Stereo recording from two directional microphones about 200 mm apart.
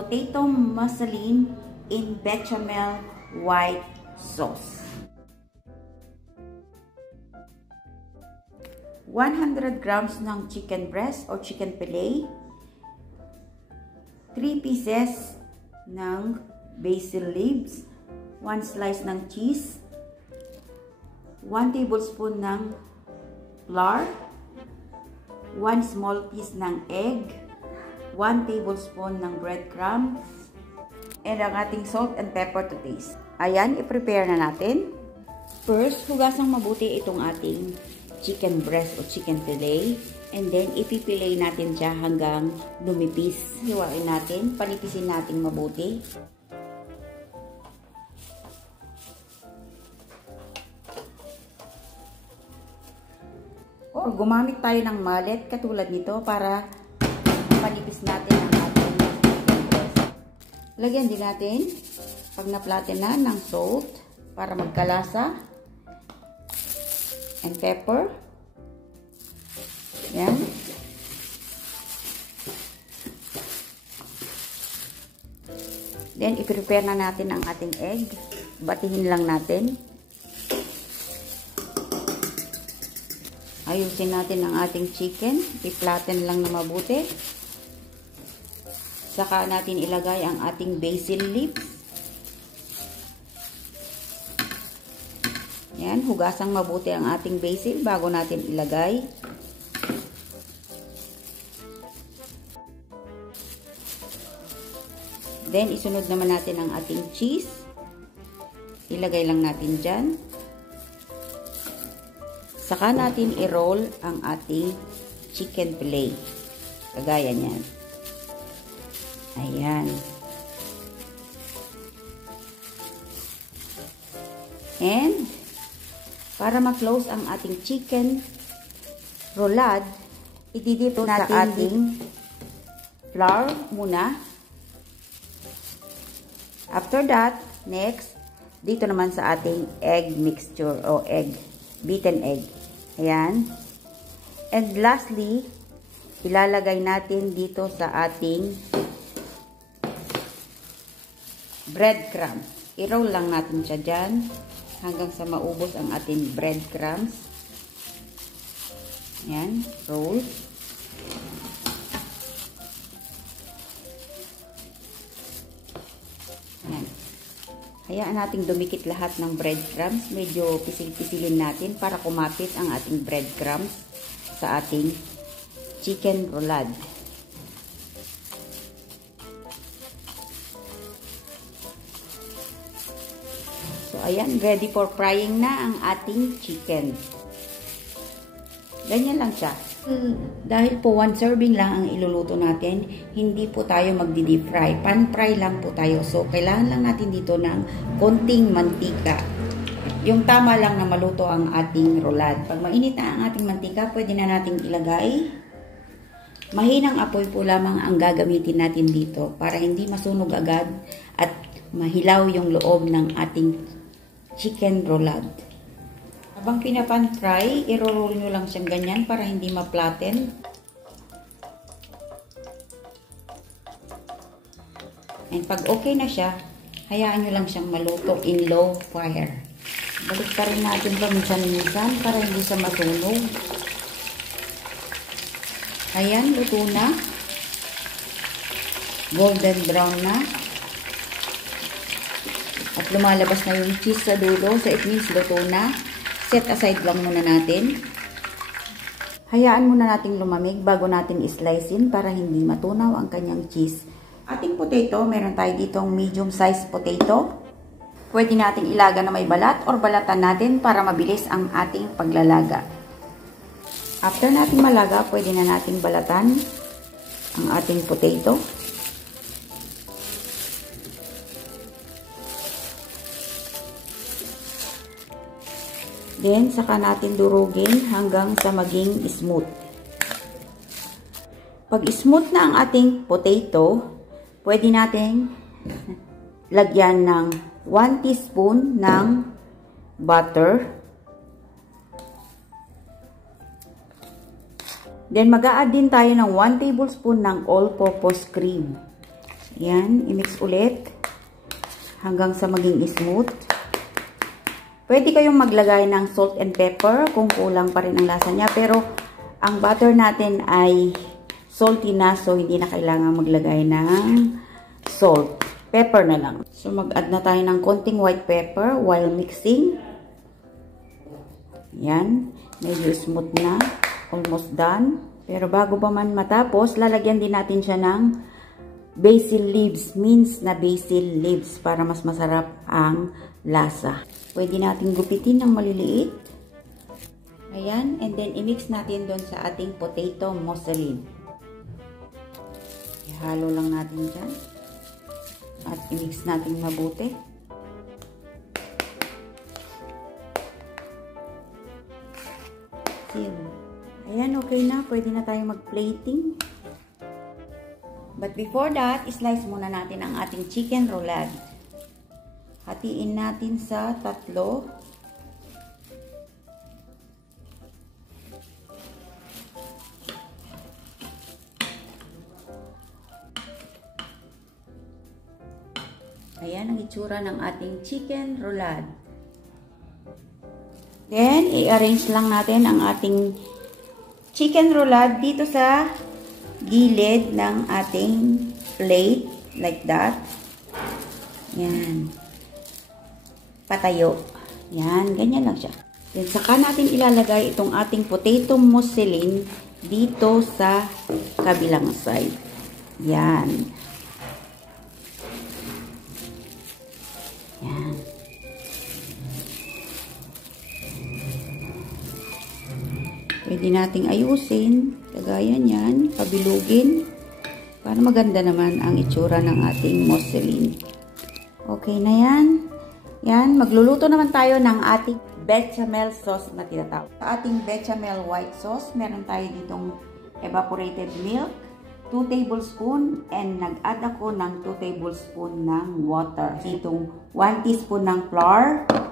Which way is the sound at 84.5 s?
25° left (ahead or behind).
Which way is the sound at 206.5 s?
35° left (ahead or behind).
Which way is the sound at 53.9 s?
10° left (ahead or behind).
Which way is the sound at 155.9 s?
25° left (ahead or behind).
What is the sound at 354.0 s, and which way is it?
A woman's voice, 20° left (ahead or behind).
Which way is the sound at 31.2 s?
Centre (ahead or behind).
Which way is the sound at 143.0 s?
5° right (ahead or behind).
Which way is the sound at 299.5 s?
20° left (ahead or behind).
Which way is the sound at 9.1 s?
Centre (ahead or behind).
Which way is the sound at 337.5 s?
35° left (ahead or behind).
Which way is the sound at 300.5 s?
20° left (ahead or behind).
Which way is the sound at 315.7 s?
20° left (ahead or behind).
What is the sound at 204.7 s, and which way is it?
A woman's voice, 35° left (ahead or behind).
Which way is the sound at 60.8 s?
40° left (ahead or behind).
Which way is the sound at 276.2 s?
25° left (ahead or behind).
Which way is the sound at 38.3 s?
45° left (ahead or behind).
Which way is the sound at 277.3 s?
25° left (ahead or behind).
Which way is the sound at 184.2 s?
30° left (ahead or behind).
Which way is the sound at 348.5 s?
10° right (ahead or behind).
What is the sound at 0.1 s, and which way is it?
A woman's voice, 10° left (ahead or behind).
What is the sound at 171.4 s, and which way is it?
Speech, 30° left (ahead or behind).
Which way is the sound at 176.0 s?
30° left (ahead or behind).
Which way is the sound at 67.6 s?
40° left (ahead or behind).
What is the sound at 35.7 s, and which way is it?
A woman's voice, 45° left (ahead or behind).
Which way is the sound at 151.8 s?
20° left (ahead or behind).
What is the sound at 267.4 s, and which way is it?
Speech, 15° left (ahead or behind).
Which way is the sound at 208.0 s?
40° left (ahead or behind).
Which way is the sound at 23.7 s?
5° left (ahead or behind).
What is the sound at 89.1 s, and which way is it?
Speech, 35° left (ahead or behind).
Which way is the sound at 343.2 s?
20° left (ahead or behind).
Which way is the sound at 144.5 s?
5° right (ahead or behind).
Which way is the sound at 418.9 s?
Centre (ahead or behind).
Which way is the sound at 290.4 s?
15° left (ahead or behind).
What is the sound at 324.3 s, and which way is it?
A woman's voice, 25° left (ahead or behind).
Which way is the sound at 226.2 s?
35° left (ahead or behind).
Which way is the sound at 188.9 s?
25° left (ahead or behind).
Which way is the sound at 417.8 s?
25° left (ahead or behind).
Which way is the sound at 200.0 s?
40° left (ahead or behind).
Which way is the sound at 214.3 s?
40° left (ahead or behind).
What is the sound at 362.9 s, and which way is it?
A woman's voice, 10° right (ahead or behind).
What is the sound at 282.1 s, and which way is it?
Speech, 25° left (ahead or behind).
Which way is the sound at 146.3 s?
5° right (ahead or behind).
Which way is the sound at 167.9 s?
25° left (ahead or behind).